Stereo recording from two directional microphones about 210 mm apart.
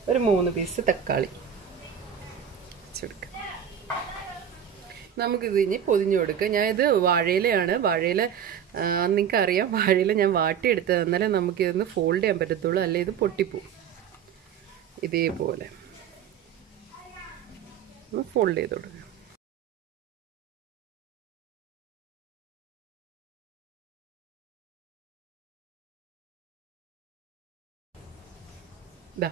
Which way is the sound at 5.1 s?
45° right (ahead or behind).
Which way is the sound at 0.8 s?
45° right (ahead or behind).